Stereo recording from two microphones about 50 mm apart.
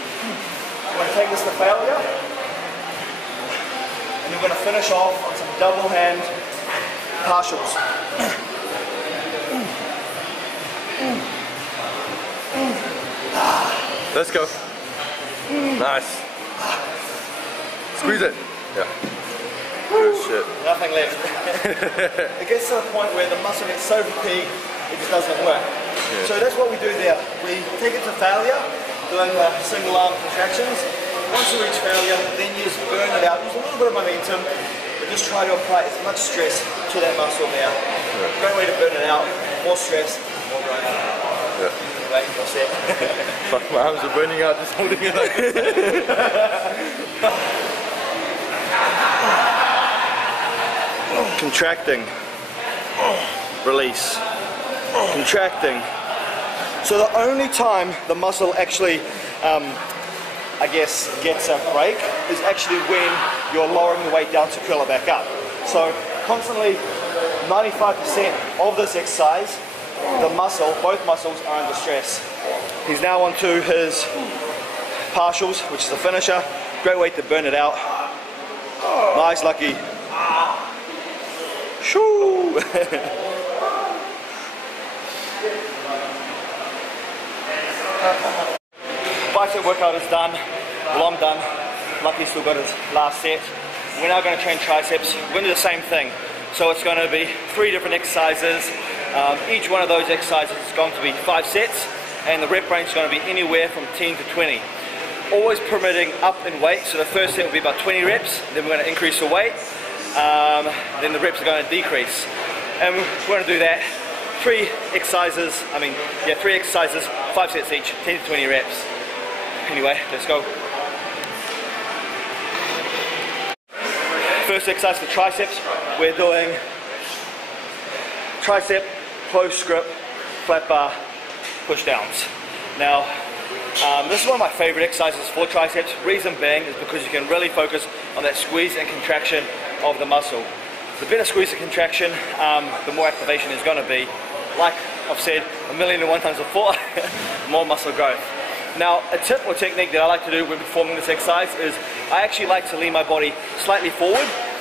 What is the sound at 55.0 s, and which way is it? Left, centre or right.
Speech, centre.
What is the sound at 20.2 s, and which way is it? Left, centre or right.
Speech, centre.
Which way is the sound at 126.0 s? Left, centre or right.
Right.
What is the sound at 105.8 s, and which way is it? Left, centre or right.
A man's voice, centre.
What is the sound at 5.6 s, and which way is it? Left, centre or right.
A man's voice, centre.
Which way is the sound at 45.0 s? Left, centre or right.
Centre.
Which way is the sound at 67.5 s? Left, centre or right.
Centre.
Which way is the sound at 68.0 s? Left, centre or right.
Centre.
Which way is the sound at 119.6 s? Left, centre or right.
Centre.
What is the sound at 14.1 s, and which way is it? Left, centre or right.
Speech, centre.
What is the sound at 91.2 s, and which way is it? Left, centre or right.
A man's voice, right.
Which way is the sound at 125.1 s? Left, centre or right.
Centre.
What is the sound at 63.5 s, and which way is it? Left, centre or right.
Speech, centre.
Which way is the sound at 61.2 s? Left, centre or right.
Centre.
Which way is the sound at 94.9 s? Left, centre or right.
Right.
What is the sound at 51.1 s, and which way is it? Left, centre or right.
Speech, centre.